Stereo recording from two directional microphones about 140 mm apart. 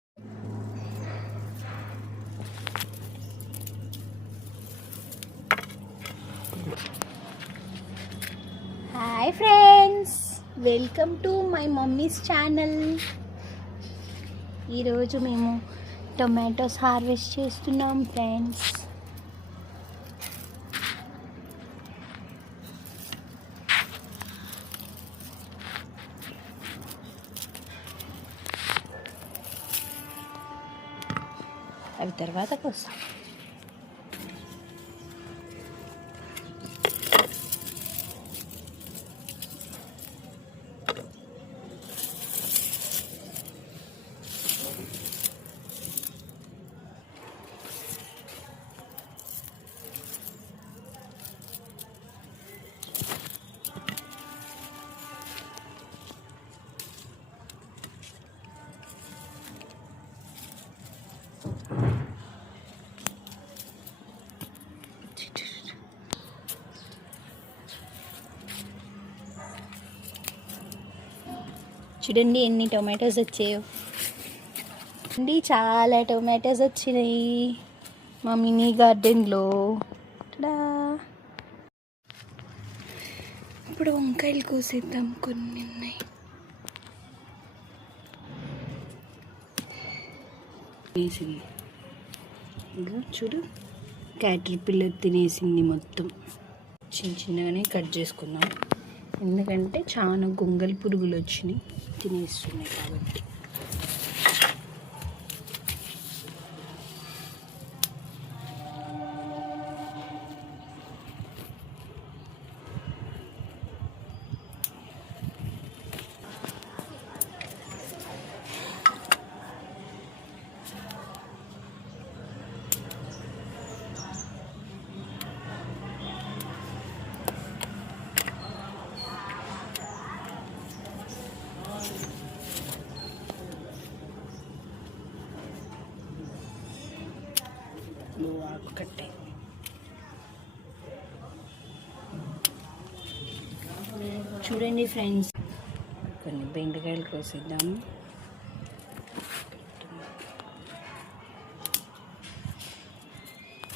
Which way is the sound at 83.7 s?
90° right.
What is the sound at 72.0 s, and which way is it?
Speech, 40° right (ahead or behind).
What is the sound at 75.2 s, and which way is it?
Speech, 20° right (ahead or behind).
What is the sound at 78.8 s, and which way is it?
Speech, 10° right (ahead or behind).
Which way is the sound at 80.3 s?
50° left (ahead or behind).